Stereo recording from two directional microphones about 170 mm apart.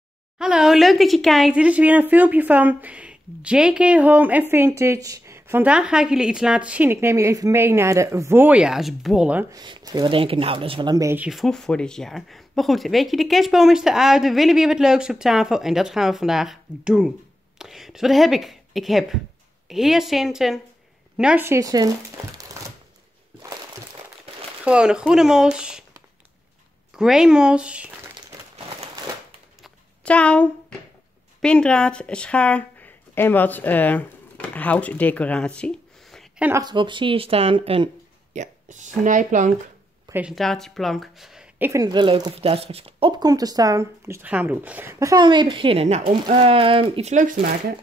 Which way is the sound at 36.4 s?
15° right (ahead or behind).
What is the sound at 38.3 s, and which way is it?
Speech, 45° right (ahead or behind).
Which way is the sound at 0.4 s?
5° right (ahead or behind).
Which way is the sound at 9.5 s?
25° right (ahead or behind).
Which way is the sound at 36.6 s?
30° right (ahead or behind).